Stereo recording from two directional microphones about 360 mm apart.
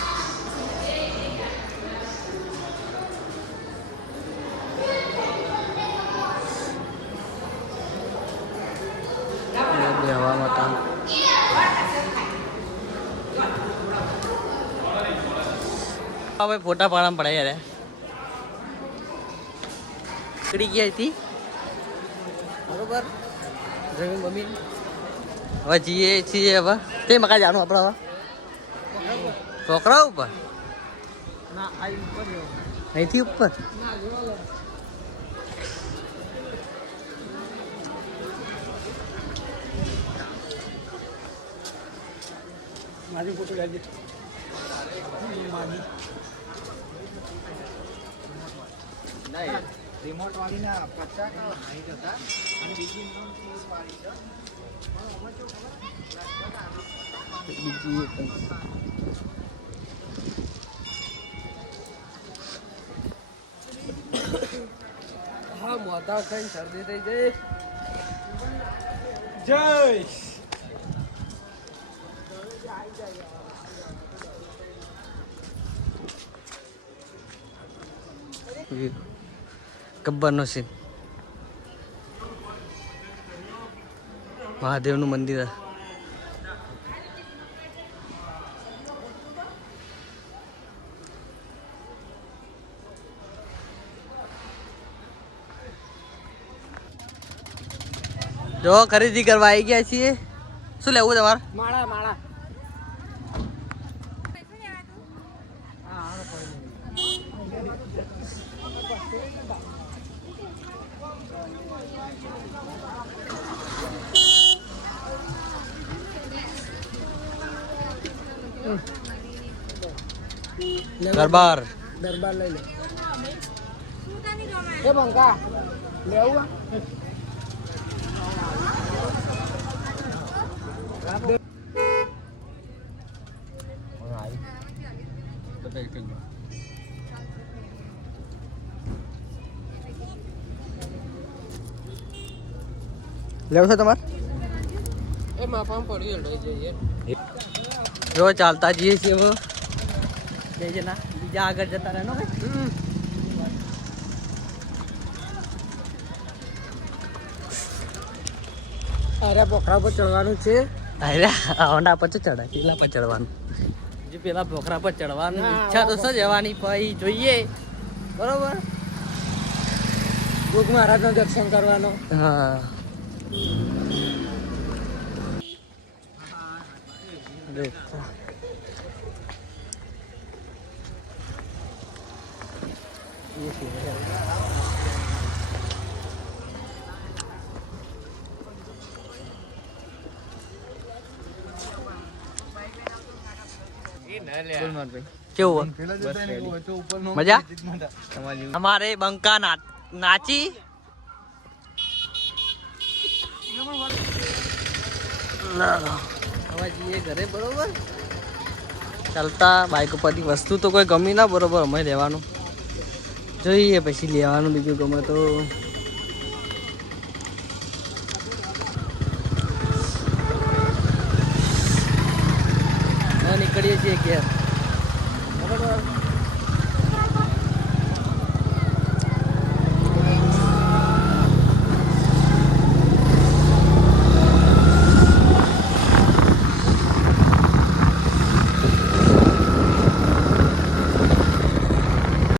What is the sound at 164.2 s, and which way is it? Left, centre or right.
Speech, centre.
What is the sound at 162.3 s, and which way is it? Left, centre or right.
Speech, left.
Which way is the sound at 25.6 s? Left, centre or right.
Centre.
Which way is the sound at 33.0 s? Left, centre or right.
Centre.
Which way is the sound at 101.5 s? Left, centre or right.
Centre.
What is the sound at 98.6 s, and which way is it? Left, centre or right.
Speech, centre.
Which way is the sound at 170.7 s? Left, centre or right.
Centre.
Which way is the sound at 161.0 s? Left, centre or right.
Centre.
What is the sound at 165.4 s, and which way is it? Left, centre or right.
A man's voice, centre.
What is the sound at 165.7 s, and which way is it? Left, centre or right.
Speech, centre.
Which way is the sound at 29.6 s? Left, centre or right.
Centre.